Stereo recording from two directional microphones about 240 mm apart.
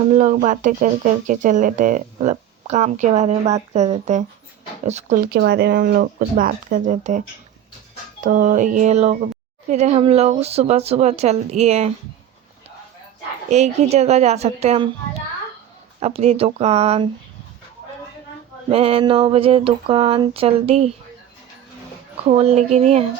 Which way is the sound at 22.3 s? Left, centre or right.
Right.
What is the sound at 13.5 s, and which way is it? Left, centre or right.
Speech, right.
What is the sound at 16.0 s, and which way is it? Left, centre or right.
Speech, right.